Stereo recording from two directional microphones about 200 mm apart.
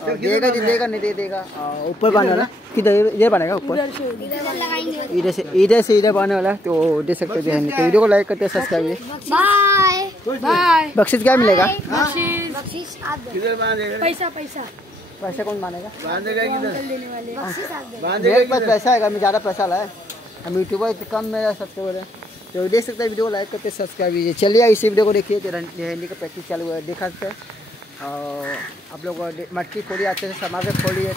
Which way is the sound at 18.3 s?
15° left (ahead or behind).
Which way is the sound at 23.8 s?
50° left (ahead or behind).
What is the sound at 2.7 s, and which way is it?
Speech, 10° left (ahead or behind).